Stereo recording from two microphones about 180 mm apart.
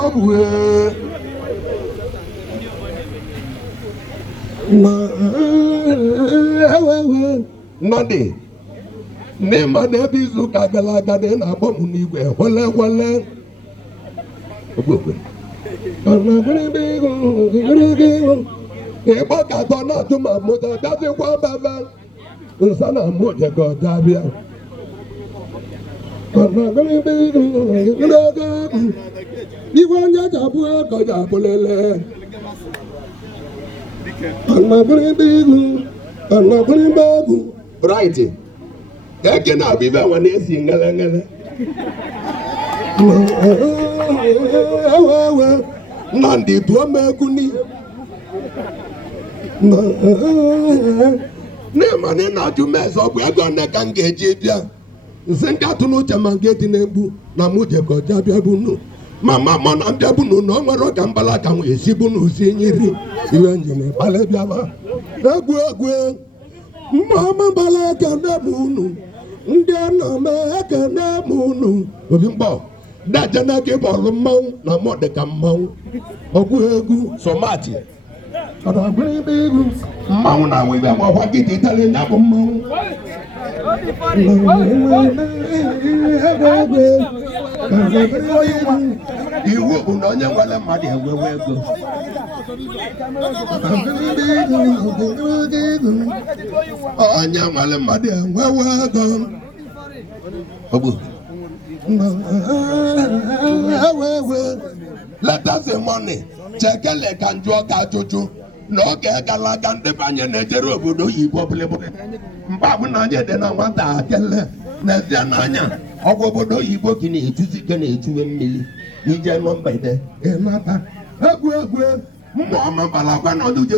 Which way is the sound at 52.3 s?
60° left (ahead or behind).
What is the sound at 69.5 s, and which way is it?
A man's voice, 50° left (ahead or behind).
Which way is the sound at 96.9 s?
25° right (ahead or behind).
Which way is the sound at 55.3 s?
45° left (ahead or behind).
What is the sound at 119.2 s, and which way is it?
A man's voice, 40° right (ahead or behind).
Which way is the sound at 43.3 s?
45° left (ahead or behind).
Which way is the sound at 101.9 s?
20° right (ahead or behind).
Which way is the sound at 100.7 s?
15° right (ahead or behind).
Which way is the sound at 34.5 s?
40° left (ahead or behind).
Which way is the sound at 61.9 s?
45° left (ahead or behind).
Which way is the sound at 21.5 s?
75° left (ahead or behind).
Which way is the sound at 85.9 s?
15° right (ahead or behind).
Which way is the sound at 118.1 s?
20° right (ahead or behind).